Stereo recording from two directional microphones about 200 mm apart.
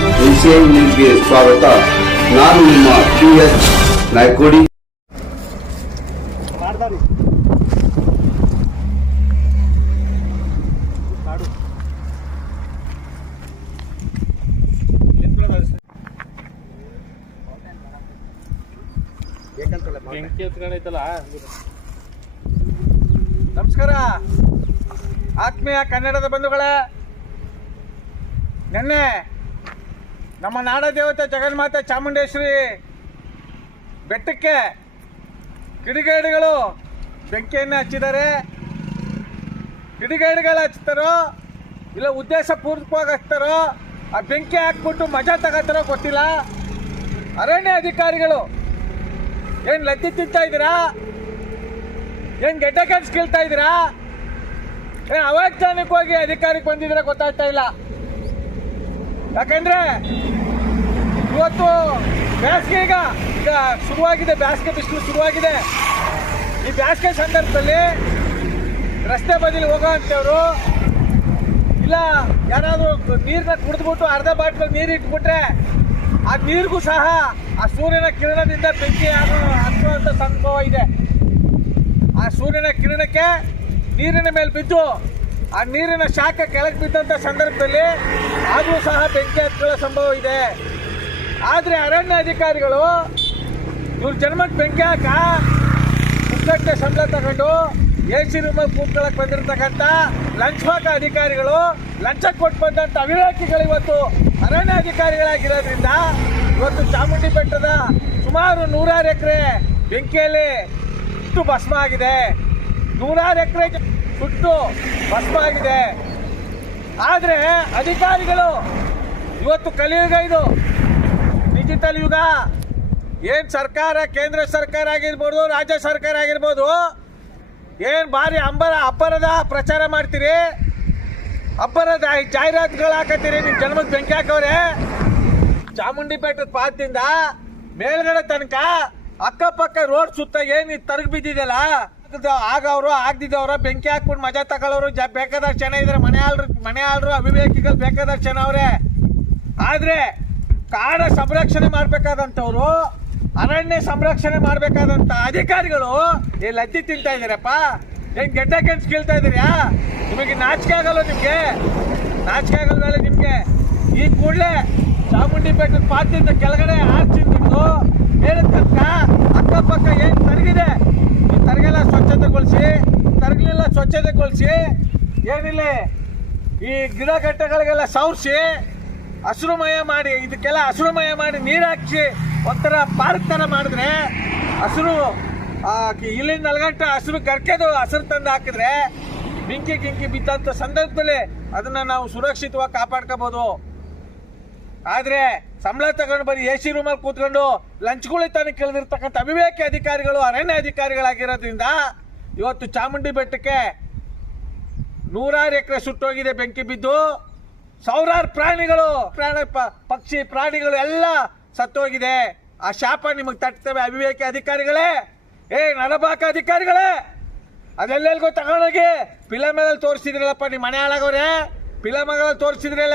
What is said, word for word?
ಎನ್ಸಿಎನ್ ನ್ಯೂಸ್ಗೆ ಸ್ವಾಗತ. ನಾನು ನಿಮ್ಮ ಪಿ ಎಚ್ ನಾಯ್ಕೋಡಿ. ನಮಸ್ಕಾರ ಆತ್ಮೀಯ ಕನ್ನಡದ ಬಂಧುಗಳೇ, ನಿನ್ನೆ ನಮ್ಮ ನಾಡ ದೇವತೆ ಜಗನ್ಮಾತೆ ಚಾಮುಂಡೇಶ್ವರಿ ಬೆಟ್ಟಕ್ಕೆ ಕಿಡಿಗೇಡಿಗಳು ಬೆಂಕಿಯನ್ನು ಹಚ್ಚಿದ್ದಾರೆ. ಕಿಡಿಗೇಡಿಗಳು ಹಚ್ತಾರೋ ಇಲ್ಲ ಉದ್ದೇಶ ಪೂರ್ವಕವಾಗಿ ಹಚ್ತಾರೋ, ಆ ಬೆಂಕಿ ಹಾಕ್ಬಿಟ್ಟು ಮಜಾ ತಗೋತಾರೋ ಗೊತ್ತಿಲ್ಲ. ಅರಣ್ಯ ಅಧಿಕಾರಿಗಳು ಏನು ಲದ್ದಿ ತಿಂತಾ ಇದ್ದೀರಾ? ಏನು ಗೆಡ್ಡ ಕೆಲ್ಸ ಕೇಳ್ತಾ ಇದ್ದೀರಾ? ಏನು ಅವೈಜ್ಞಾನಿಕವಾಗಿ ಅಧಿಕಾರಿಗೆ ಬಂದಿದ್ರೆ ಗೊತ್ತಾಗ್ತಾ ಇಲ್ಲ. ಯಾಕಂದ್ರೆ ಇವತ್ತು ಬೇಸಿಗೆ ಈಗ ಈಗ ಶುರುವಾಗಿದೆ, ಬೇಸಿಗೆ ಬಿಸಿಲು ಶುರುವಾಗಿದೆ. ಈ ಬೇಸಿಗೆ ಸಂದರ್ಭದಲ್ಲಿ ರಸ್ತೆ ಬದಿಲಿ ಹೋಗೋ ಅಂತೇವರು ಇಲ್ಲ ಯಾರಾದರೂ ನೀರನ್ನ ಕುಡಿದ್ಬಿಟ್ಟು ಅರ್ಧ ಬಾಟ್ಲು ನೀರು ಇಟ್ಬಿಟ್ರೆ ಆ ನೀರಿಗೂ ಸಹ ಆ ಸೂರ್ಯನ ಕಿರಣದಿಂದ ಬೆಂಕಿ ಹಚ್ಚುವಂಥ ಸಂಭವ ಇದೆ. ಆ ಸೂರ್ಯನ ಕಿರಣಕ್ಕೆ ನೀರಿನ ಮೇಲೆ ಬಿದ್ದು ಆ ನೀರಿನ ಶಾಖ ಕೆಳಗೆ ಬಿದ್ದಂಥ ಸಂದರ್ಭದಲ್ಲಿ ಆದರೂ ಸಹ ಬೆಂಕಿ ಹತ್ಕೊಳ್ಳೋ ಸಂಭವ ಇದೆ. ಆದರೆ ಅರಣ್ಯ ಅಧಿಕಾರಿಗಳು ಇವ್ರ ಜನ್ಮಕ್ಕೆ ಬೆಂಕಿ ಹಾಕ ಮುಕ್ಕಟ್ಟೆ ಸಂಬಳ ತಗೊಂಡು ಎ ಸಿ ರೂಮಲ್ಲಿ ಕೂತ್ಕೊಳ್ಳಕ್ಕೆ ಬಂದಿರತಕ್ಕಂಥ ಲಂಚವಾಕ ಅಧಿಕಾರಿಗಳು, ಲಂಚ ಕೊಟ್ಟು ಬಂದಂಥ ಅವಿವೇಕಿಗಳು ಇವತ್ತು ಅರಣ್ಯ ಅಧಿಕಾರಿಗಳಾಗಿರೋದ್ರಿಂದ ಇವತ್ತು ಚಾಮುಂಡಿ ಬೆಟ್ಟದ ಸುಮಾರು ನೂರಾರು ಎಕರೆ ಬೆಂಕಿಯಲ್ಲಿ ಸುಟ್ಟು ಭಸ್ಮ ಆಗಿದೆ. ನೂರಾರು ಎಕರೆ ಸುಟ್ಟು ಭಸ್ಮ ಆಗಿದೆ. ಆದರೆ ಅಧಿಕಾರಿಗಳು ಇವತ್ತು ಕಲಿಯುಗ, ಇದು ಡಿಜಿಟಲ್ ಯುಗ. ಏನು ಸರ್ಕಾರ, ಕೇಂದ್ರ ಸರ್ಕಾರ ಆಗಿರ್ಬೋದು, ರಾಜ್ಯ ಸರ್ಕಾರ ಆಗಿರ್ಬೋದು, ಏನು ಭಾರಿ ಅಂಬರ ಅಬ್ಬರದ ಪ್ರಚಾರ ಮಾಡ್ತೀರಿ, ಅಬ್ಬರದ ಜಾಹೀರಾತುಗಳು ಹಾಕತ್ತೀರಿ. ನಿಮ್ಮ ಜನ್ಮಕ್ಕೆ ಬೆಂಕಿ ಹಾಕವ್ರೆ. ಚಾಮುಂಡಿ ಬೆಟ್ಟದ ಪಾದದಿಂದ ಮೇಲ್ಗಡೆ ತನಕ ಅಕ್ಕಪಕ್ಕ ರೋಡ್ ಸುತ್ತ ಏನು ತರಗ್ ಬಿದ್ದಿದೆಯಲ್ಲ, ಆಗವ್ರು ಆಗ್ದಿದ್ದವ್ರು ಬೆಂಕಿ ಹಾಕ್ಬಿಟ್ಟು ಮಜಾ ತಗೊಳ್ಳೋರು ಜ ಬೇಕಾದಷ್ಟು ಜನ ಇದ್ದಾರೆ. ಮನೆ ಆಳ್ರು ಮನೆ ಆಳ್ರು ಅವಿವೇಕಿಗಳು ಬೇಕಾದಷ್ಟು ಜನ ಅವ್ರೆ. ಆದರೆ ಕಾಡ ಸಂರಕ್ಷಣೆ ಮಾಡಬೇಕಾದಂಥವ್ರು, ಅರಣ್ಯ ಸಂರಕ್ಷಣೆ ಮಾಡಬೇಕಾದಂಥ ಅಧಿಕಾರಿಗಳು ಈ ಲದ್ದಿ ತಿಂತಾ ಇದ್ದೀರಪ್ಪ. ಏನು ಗೆಡ್ಡ ಕೆಲ್ಸ ಕೇಳ್ತಾ ಇದ್ದೀರಾ? ನಿಮಗೆ ನಾಚಿಕೆ ಆಗಲ್ಲ? ನಿಮಗೆ ನಾಚಿಕೆ ಆಗಲ್ವಲ್ಲ ನಿಮಗೆ? ಈ ಕೂಡಲೇ ಚಾಮುಂಡಿ ಬೆಟ್ಟದ ಪಾದದಿಂದ ಕೆಳಗಡೆ ಆರ್ಚಿಂದು ಮೇಲೆ ತನಕ ಅಕ್ಕಪಕ್ಕ ಏನು ತರಗಿದೆ ಈ ತರಗೆಲ್ಲ ಸ್ವಚ್ಛತೆಗೊಳಿಸಿ, ತರಗಲೆಲ್ಲ ಸ್ವಚ್ಛತೆಗೊಳಿಸಿ, ಏನಿಲ್ಲ ಈ ಗಿಡ ಗಟ್ಟೆಗಳಿಗೆಲ್ಲ ಸವರಿಸಿ ಹಸಿರುಮಯ ಮಾಡಿ, ಇದಕ್ಕೆಲ್ಲ ಹಸಿರುಮಯ ಮಾಡಿ ನೀರು ಹಾಕಿ ಒಂಥರ ಪಾರ್ಕ್ ಥರ ಮಾಡಿದ್ರೆ, ಹಸಿರು ಇಲ್ಲಿಂದ ನಲ್ಗಂಟ ಹಸಿರು ಗರ್ಕೆದು ಹಸಿರು ತಂದು ಹಾಕಿದ್ರೆ ಬೆಂಕಿ ಗಿಂಕಿ ಬಿದ್ದಂಥ ಸಂದರ್ಭದಲ್ಲಿ ಅದನ್ನು ನಾವು ಸುರಕ್ಷಿತವಾಗಿ ಕಾಪಾಡ್ಕೋಬೋದು. ಆದರೆ ಸಂಬಳ ತಗೊಂಡು ಬರೀ ಎ ಸಿ ರೂಮಲ್ಲಿ ಕೂತ್ಕೊಂಡು ಲಂಚ್ಗಳಿತಾನೆ ಕೇಳಿದಿರ್ತಕ್ಕಂಥ ಅವಿವೇಕಿ ಅಧಿಕಾರಿಗಳು ಅರಣ್ಯ ಅಧಿಕಾರಿಗಳಾಗಿರೋದ್ರಿಂದ ಇವತ್ತು ಚಾಮುಂಡಿ ಬೆಟ್ಟಕ್ಕೆ ನೂರಾರು ಎಕರೆ ಸುಟ್ಟೋಗಿದೆ ಬೆಂಕಿ ಬಿದ್ದು. ಸಾವಿರಾರು ಪ್ರಾಣಿಗಳು, ಪ್ರಾಣ ಪಕ್ಷಿ ಪ್ರಾಣಿಗಳು ಎಲ್ಲ ಸತ್ತೋಗಿದೆ. ಆ ಶಾಪ ನಿಮಗೆ ತಟ್ತವೆ ಅವಿವೇಕಿ ಅಧಿಕಾರಿಗಳೇ, ಏ ನರಬಾಕ ಅಧಿಕಾರಿಗಳೇ. ಅದೆಲ್ಲೆಲ್ಗೋ ತಗೊಂಡೋಗಿ ಫಿಲಮಲ್ಲಿ ತೋರಿಸಿದ್ರಲ್ಲಪ್ಪ, ನಿಮ್ಮ ಮನೆ ಹಾಳಾಗವ್ರೆ. ಫಿಲಮ್ಗಳಲ್ಲಿ ತೋರಿಸಿದ್ರಲ್ಲ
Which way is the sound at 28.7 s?
25° left (ahead or behind).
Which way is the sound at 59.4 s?
25° left (ahead or behind).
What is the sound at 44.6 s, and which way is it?
A man's voice, 20° left (ahead or behind).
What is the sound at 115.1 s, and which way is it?
Speech, 20° left (ahead or behind).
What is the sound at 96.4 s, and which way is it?
Speech, 20° left (ahead or behind).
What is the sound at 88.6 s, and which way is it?
Speech, 25° left (ahead or behind).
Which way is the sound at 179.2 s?
5° left (ahead or behind).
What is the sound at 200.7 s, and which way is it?
A man's voice, 5° left (ahead or behind).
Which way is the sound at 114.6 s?
40° left (ahead or behind).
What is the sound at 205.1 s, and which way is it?
A man's voice, 5° left (ahead or behind).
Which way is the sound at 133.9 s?
5° left (ahead or behind).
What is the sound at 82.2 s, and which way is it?
Speech, 25° left (ahead or behind).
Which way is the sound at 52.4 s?
25° left (ahead or behind).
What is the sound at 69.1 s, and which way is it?
Speech, 25° left (ahead or behind).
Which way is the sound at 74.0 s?
20° left (ahead or behind).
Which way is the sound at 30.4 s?
25° left (ahead or behind).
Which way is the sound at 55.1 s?
25° left (ahead or behind).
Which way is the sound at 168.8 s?
Centre (ahead or behind).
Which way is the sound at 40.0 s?
25° left (ahead or behind).